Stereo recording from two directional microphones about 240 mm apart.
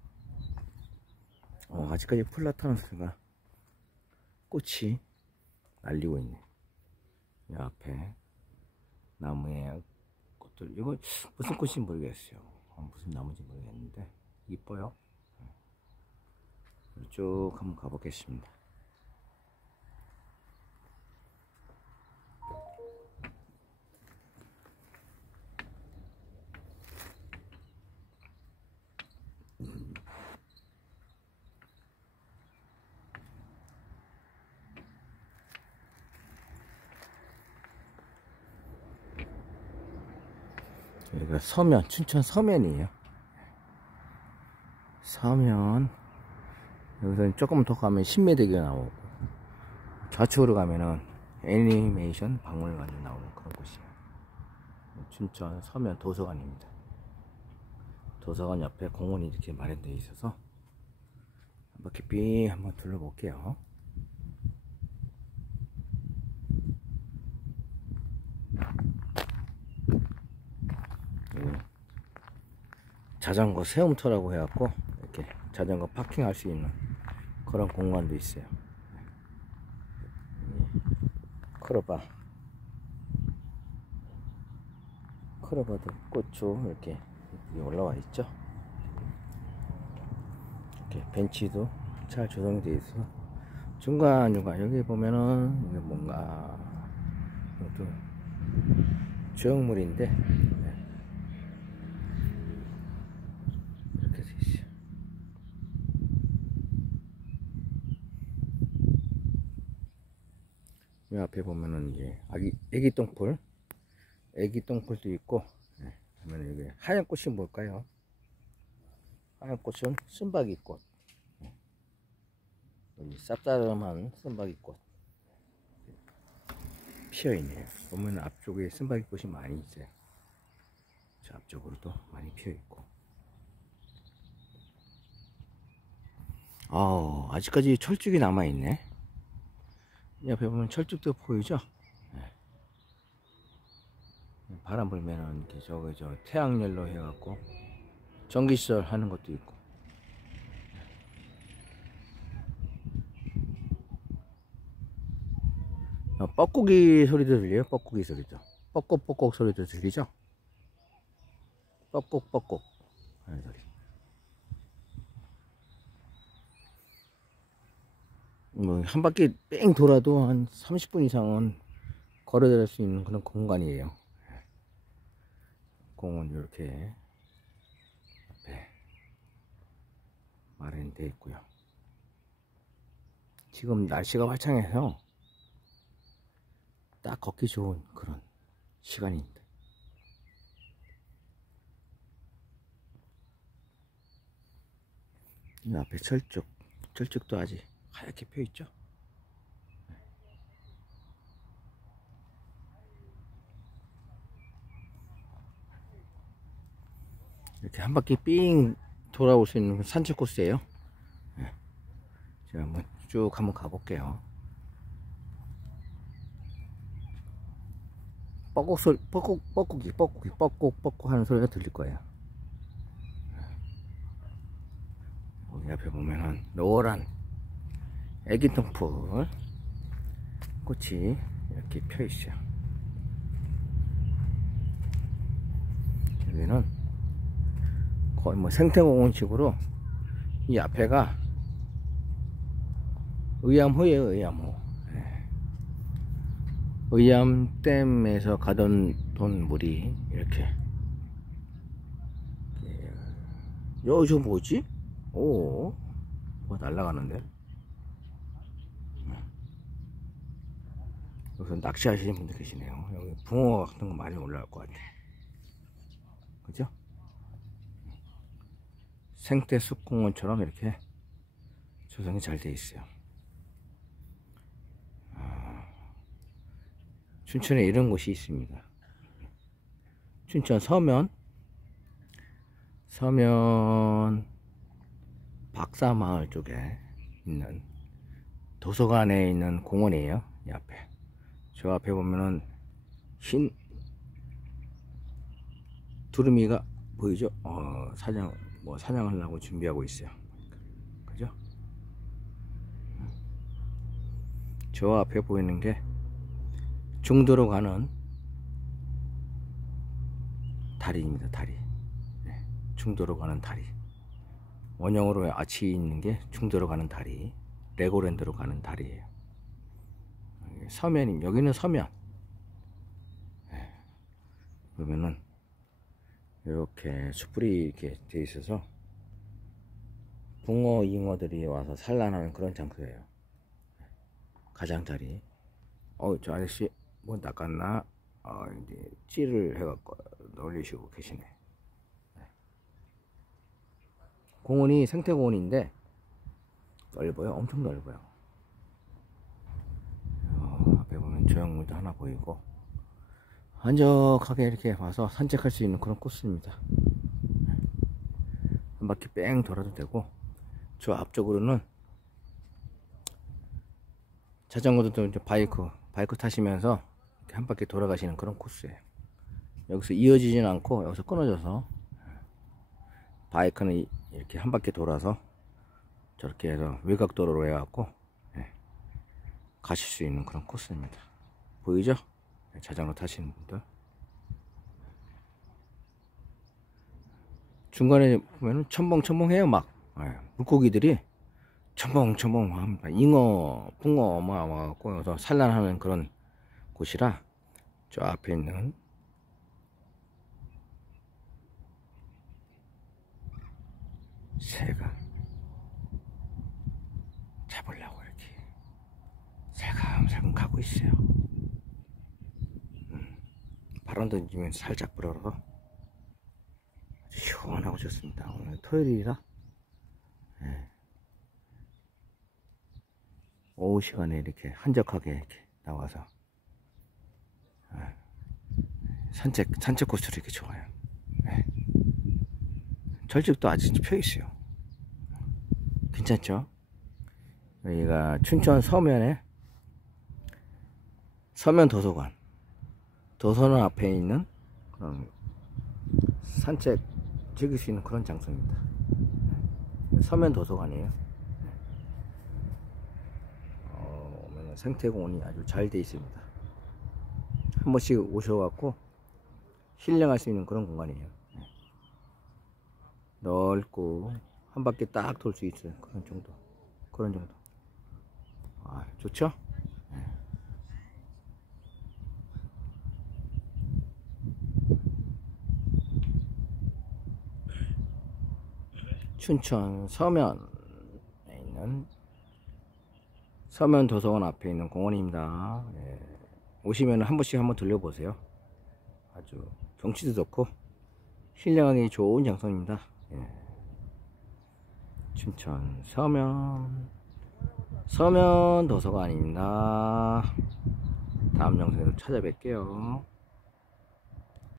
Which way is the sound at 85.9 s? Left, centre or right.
Centre.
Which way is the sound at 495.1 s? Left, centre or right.
Centre.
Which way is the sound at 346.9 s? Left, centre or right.
Centre.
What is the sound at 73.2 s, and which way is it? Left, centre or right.
Speech, centre.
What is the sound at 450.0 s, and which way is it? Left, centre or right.
Speech, centre.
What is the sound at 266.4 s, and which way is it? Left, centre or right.
Speech, centre.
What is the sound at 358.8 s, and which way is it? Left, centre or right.
Speech, centre.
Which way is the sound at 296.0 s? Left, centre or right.
Centre.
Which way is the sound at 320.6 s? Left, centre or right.
Centre.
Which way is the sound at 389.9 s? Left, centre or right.
Centre.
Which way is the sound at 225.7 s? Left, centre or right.
Centre.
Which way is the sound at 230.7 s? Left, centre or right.
Centre.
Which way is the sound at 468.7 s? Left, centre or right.
Centre.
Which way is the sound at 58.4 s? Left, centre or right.
Centre.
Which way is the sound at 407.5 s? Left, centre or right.
Centre.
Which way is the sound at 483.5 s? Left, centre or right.
Centre.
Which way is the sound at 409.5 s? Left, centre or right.
Centre.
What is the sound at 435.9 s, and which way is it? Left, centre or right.
Speech, centre.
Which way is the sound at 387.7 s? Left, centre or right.
Centre.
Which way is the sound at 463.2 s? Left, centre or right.
Centre.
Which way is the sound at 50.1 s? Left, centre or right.
Centre.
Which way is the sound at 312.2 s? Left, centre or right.
Centre.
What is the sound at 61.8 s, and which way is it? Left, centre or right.
Speech, centre.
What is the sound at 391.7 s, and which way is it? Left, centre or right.
Speech, centre.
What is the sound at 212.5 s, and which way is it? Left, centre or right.
Speech, centre.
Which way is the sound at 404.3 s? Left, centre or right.
Centre.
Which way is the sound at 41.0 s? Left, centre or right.
Centre.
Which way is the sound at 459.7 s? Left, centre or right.
Centre.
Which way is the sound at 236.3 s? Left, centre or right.
Centre.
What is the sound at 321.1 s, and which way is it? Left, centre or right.
Speech, centre.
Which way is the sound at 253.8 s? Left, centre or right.
Centre.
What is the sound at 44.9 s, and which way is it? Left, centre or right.
Speech, centre.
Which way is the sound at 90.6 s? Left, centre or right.
Centre.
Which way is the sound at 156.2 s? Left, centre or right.
Centre.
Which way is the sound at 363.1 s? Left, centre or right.
Centre.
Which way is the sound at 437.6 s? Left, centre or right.
Centre.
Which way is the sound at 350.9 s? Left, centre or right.
Centre.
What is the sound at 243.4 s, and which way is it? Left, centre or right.
Speech, centre.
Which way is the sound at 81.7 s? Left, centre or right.
Centre.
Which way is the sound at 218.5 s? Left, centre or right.
Centre.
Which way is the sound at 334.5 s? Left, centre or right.
Centre.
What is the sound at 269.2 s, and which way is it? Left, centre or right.
Speech, centre.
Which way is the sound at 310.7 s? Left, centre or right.
Centre.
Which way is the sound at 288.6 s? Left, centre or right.
Centre.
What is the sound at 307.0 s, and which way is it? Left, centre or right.
Speech, centre.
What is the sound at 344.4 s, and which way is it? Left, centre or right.
Speech, centre.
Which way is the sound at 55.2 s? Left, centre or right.
Centre.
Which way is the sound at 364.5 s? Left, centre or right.
Centre.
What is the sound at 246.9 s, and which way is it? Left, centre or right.
Speech, centre.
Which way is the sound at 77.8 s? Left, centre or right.
Centre.